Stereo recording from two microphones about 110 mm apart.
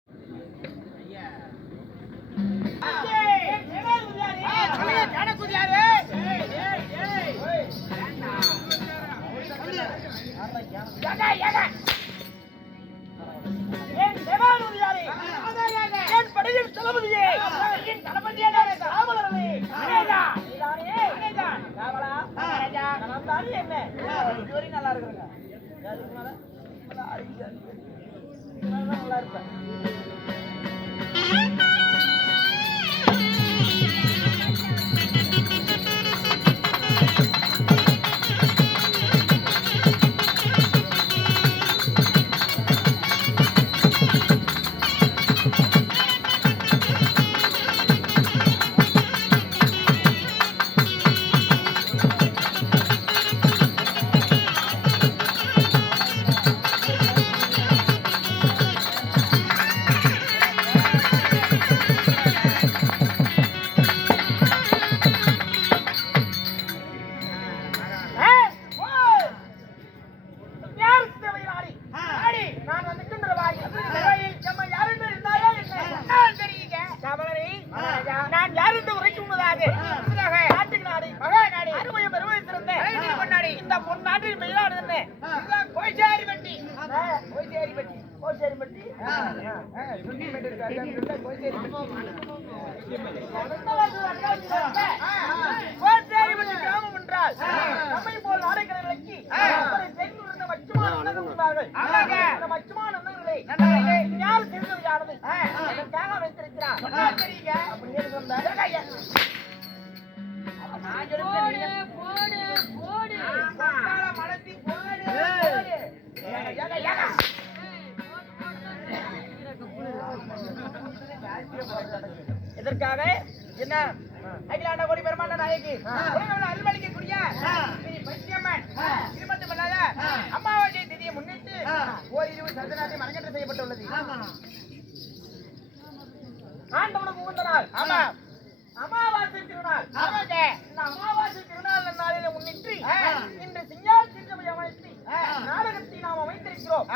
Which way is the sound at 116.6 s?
15° left (ahead or behind).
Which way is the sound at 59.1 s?
5° left (ahead or behind).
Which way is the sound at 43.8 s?
5° left (ahead or behind).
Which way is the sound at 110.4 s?
10° left (ahead or behind).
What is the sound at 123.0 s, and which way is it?
Speech, 5° right (ahead or behind).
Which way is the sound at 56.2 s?
Centre (ahead or behind).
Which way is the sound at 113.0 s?
10° left (ahead or behind).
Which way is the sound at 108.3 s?
20° left (ahead or behind).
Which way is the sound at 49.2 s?
30° left (ahead or behind).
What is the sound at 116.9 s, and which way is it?
Whip, 5° left (ahead or behind).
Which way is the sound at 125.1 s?
20° left (ahead or behind).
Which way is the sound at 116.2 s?
5° left (ahead or behind).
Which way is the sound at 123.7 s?
5° left (ahead or behind).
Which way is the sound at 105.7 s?
5° right (ahead or behind).